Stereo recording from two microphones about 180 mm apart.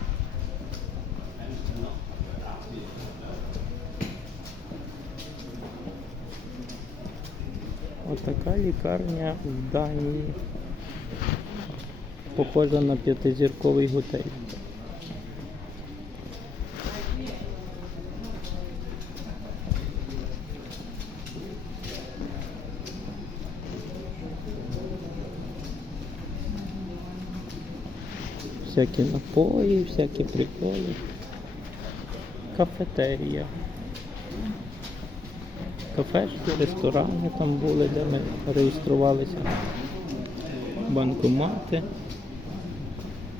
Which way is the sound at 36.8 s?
20° right (ahead or behind).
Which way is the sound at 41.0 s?
35° right (ahead or behind).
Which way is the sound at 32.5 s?
20° right (ahead or behind).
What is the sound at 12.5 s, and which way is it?
Speech, 20° right (ahead or behind).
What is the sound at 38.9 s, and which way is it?
Speech, 25° right (ahead or behind).